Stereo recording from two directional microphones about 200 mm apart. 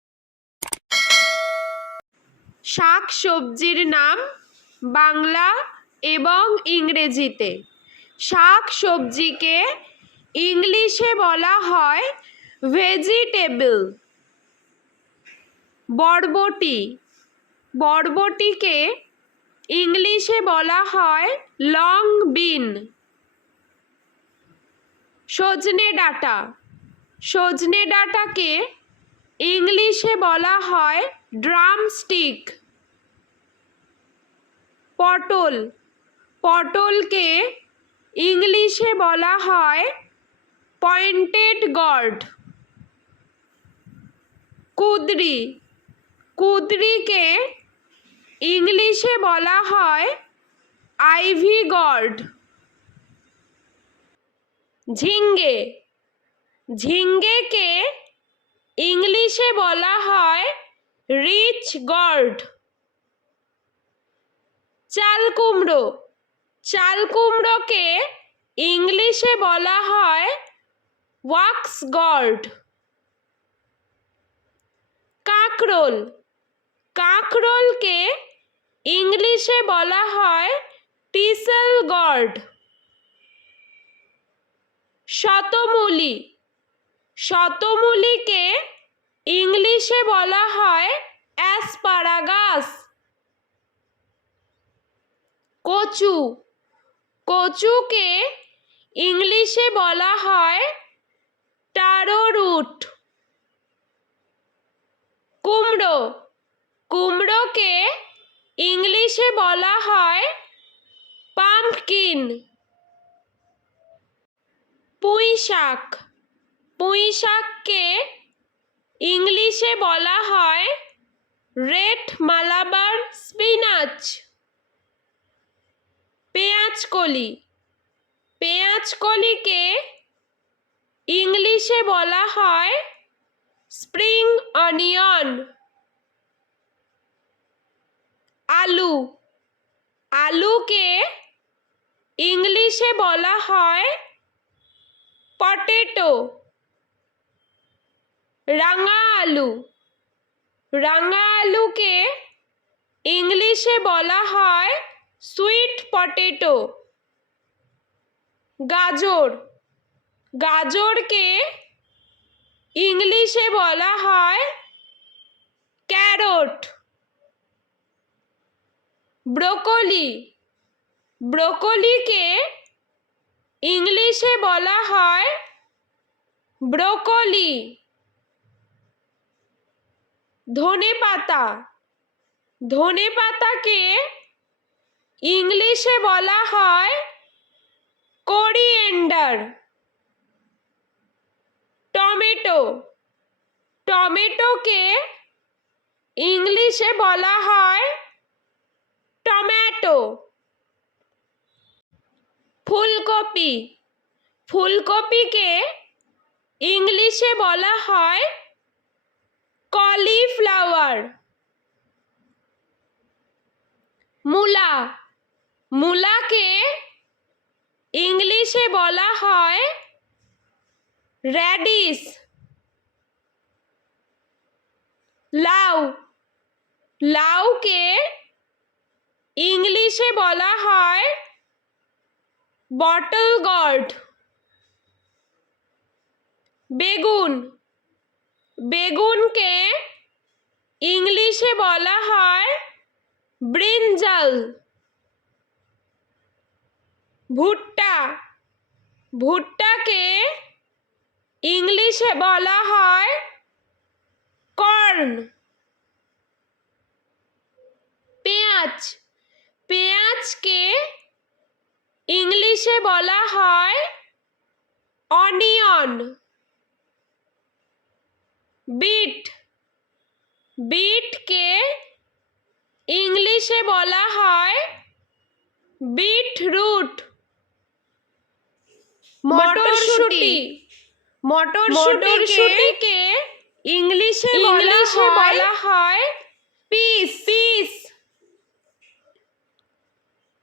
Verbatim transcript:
শাক সবজির নাম বাংলা এবং ইংরেজিতে। শাক সবজিকে ইংলিশে বলা হয় ভেজিটেবল। বরবটি, বরবটিকে ইংলিশে বলা হয় লং বিন। সজনে ডাঁটা, সজনে ডাঁটাকে ইংলিশে বলা হয় ড্রামস্টিক। পটল, পটলকে ইংলিশে বলা হয় পয়েন্টেড গর্ড। কুঁদরি, কুঁদরিকে ইংলিশে বলা হয় আইভি গর্ড। ঝিঙ্গে, ঝিঙ্গেকে ইংলিশে বলা হয় রিচ গর্ড। চাল কুমড়ো, চাল কুমড়োকে ইংলিশে বলা হয় ওয়াক্স গর্ড। কাঁকরোল, কাঁকরোলকে ইংলিশে বলা হয় টিসেল গর্ড। শতমূলি, শতমূলিকে ইংলিশে বলা হয় অ্যাসপারাগাস। কচু, কচুকে ইংলিশে বলা হয় টারো রুট। কুমড়ো, কুমড়োকে ইংলিশে বলা হয় পাম্পকিন। পুঁই শাক, পুঁই শাককে ইংলিশে বলা হয় রেড মালাবার স্পিনাচ। পেঁয়াজকলি, পেঁয়াজকলিকে ইংলিশে বলা হয় স্প্রিং অনিয়ন। আলু, আলুকে ইংলিশে বলা হয় পটেটো। রাঙা আলু, রাঙা আলুকে ইংলিশে বলা হয় সুইট পটেটো। গাজর, গাজরকে ইংলিশে বলা হয় ক্যারট। ব্রোকলি, ব্রোকলিকে ইংলিশে বলা হয় ব্রোকলি। ধনেপাতা, ধনেপাতাকে ইংলিশে বলা হয় কোরিয়েন্ডার। টমেটো, টমেটোকে ইংলিশে বলা হয় টমেটো। ফুলকপি, ফুলকপিকে ইংলিশে বলা হয় কলিফ্লাওয়ার। মূলা, মূলাকে ইংলিশে বলা হয় র্যাডিশ। লাউ, লাউকে ইংলিশে বলা হয় বটল গর্ড। বেগুন, বেগুনকে ইংলিশে বলা হয় ব্রিঞ্জাল। ভুট্টা, ভুট্টাকে ইংলিশে বলা হয় কর্ন। পেঁয়াজ, পেঁয়াজকে ইংলিশে বলা হয় অনিয়ন। বিট, বিটকে ইংলিশে বলা হয় বিটরুট। মটরশুঁটি, মটরশুঁটিকে ইংলিশে বলা হয় পিস। পিস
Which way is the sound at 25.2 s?
30° left (ahead or behind).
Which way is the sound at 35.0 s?
35° left (ahead or behind).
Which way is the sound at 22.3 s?
30° left (ahead or behind).